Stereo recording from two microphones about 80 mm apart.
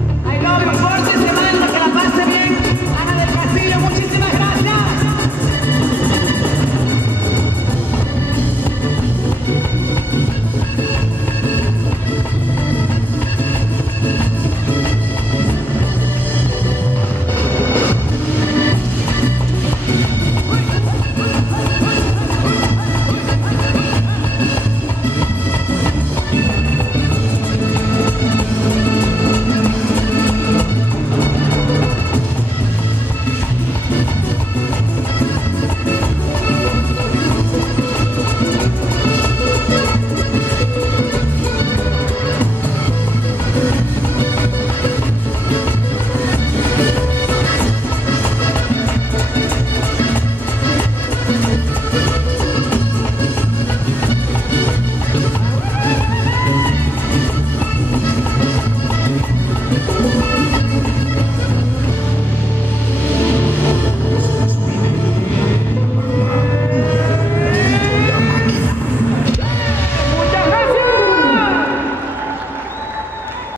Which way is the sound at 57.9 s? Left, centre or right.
Left.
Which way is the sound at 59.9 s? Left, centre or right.
Left.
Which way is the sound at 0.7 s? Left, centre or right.
Left.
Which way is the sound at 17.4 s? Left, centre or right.
Left.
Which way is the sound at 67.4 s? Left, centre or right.
Left.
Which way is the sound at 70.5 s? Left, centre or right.
Left.